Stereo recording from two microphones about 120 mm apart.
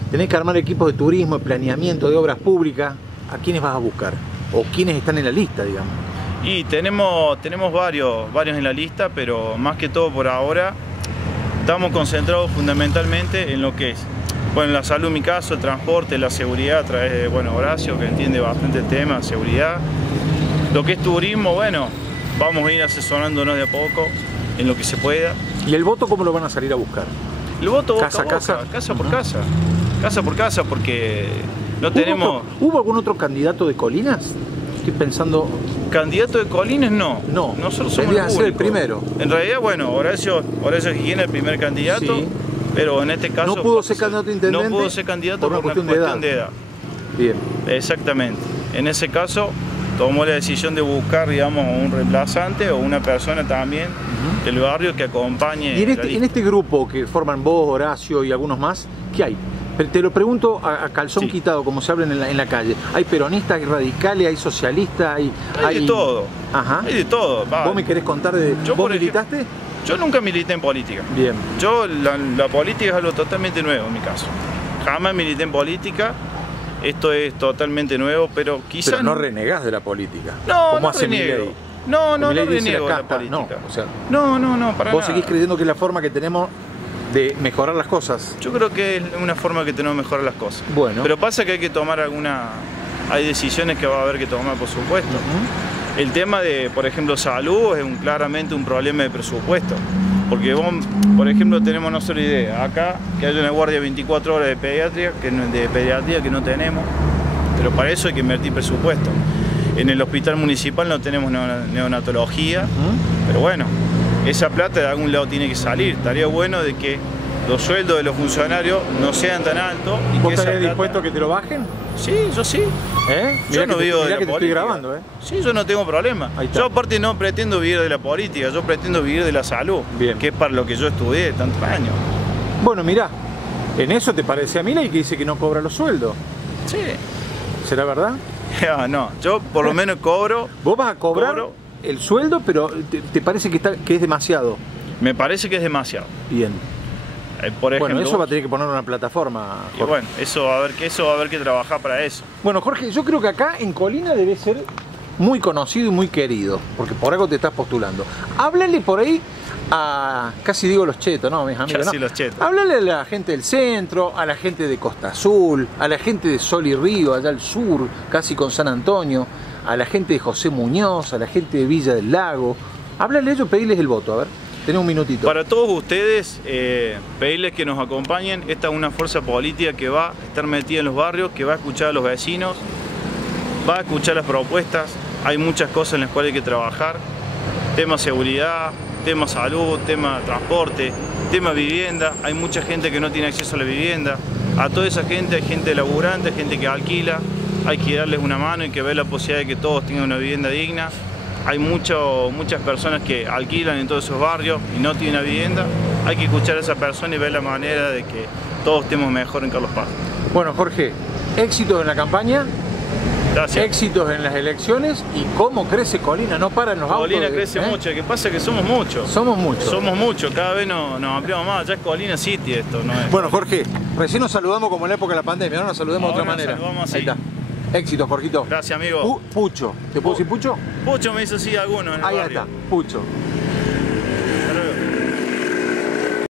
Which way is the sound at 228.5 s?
15° left (ahead or behind).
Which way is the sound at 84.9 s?
10° right (ahead or behind).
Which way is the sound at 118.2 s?
Centre (ahead or behind).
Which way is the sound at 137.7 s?
15° right (ahead or behind).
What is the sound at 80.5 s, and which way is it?
Speech, centre (ahead or behind).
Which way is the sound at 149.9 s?
Centre (ahead or behind).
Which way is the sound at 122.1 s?
Centre (ahead or behind).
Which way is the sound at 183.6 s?
5° left (ahead or behind).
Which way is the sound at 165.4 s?
Centre (ahead or behind).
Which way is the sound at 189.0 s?
Centre (ahead or behind).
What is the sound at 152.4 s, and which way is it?
Speech, 15° right (ahead or behind).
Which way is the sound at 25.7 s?
15° right (ahead or behind).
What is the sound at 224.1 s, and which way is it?
Speech, 55° left (ahead or behind).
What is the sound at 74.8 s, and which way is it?
Speech, 5° right (ahead or behind).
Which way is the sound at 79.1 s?
20° right (ahead or behind).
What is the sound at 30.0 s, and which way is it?
Speech, centre (ahead or behind).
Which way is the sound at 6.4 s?
Centre (ahead or behind).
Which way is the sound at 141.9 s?
10° right (ahead or behind).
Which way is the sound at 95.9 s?
5° left (ahead or behind).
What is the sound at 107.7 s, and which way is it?
Speech, 5° right (ahead or behind).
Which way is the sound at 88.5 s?
5° left (ahead or behind).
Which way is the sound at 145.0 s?
5° left (ahead or behind).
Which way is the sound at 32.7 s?
10° right (ahead or behind).